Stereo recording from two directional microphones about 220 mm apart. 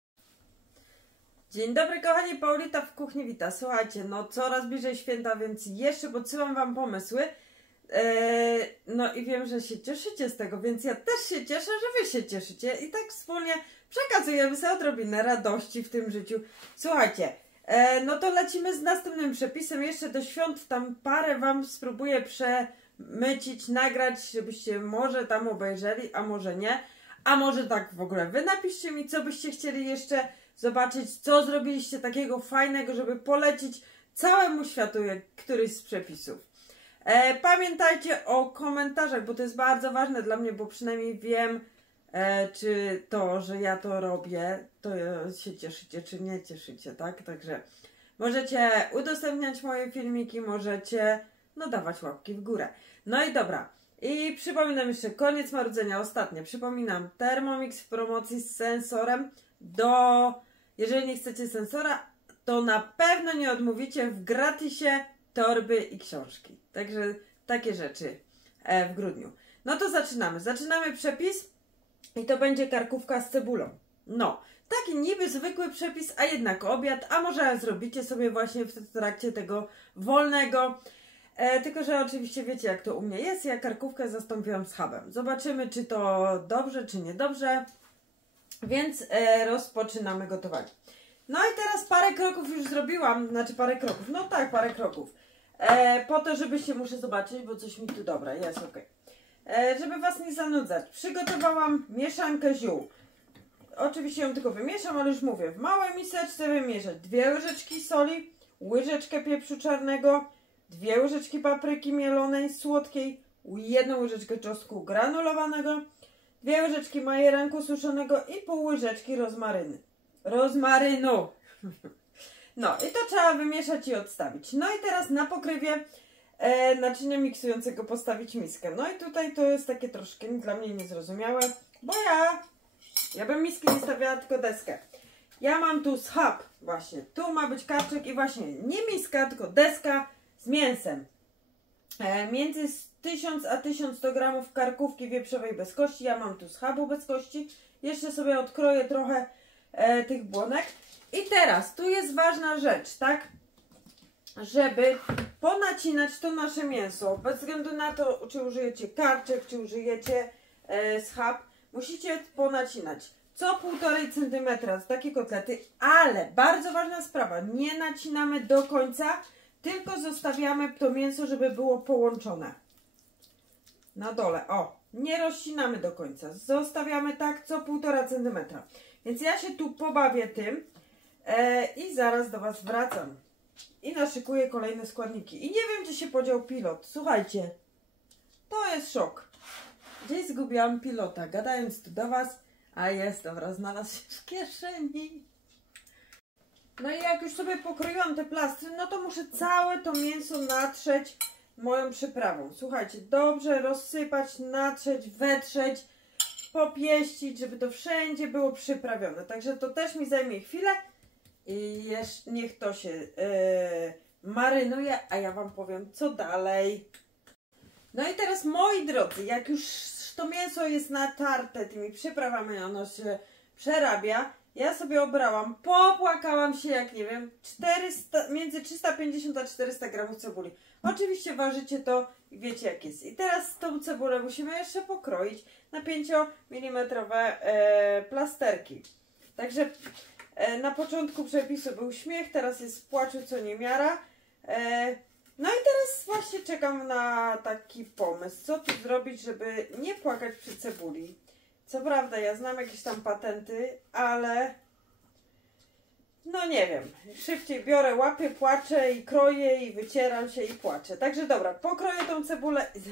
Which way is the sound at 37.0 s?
15° left (ahead or behind).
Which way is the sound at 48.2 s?
15° left (ahead or behind).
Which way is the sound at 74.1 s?
15° left (ahead or behind).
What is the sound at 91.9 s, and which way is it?
Speech, 15° left (ahead or behind).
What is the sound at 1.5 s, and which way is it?
A man's voice, 15° left (ahead or behind).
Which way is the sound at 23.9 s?
15° left (ahead or behind).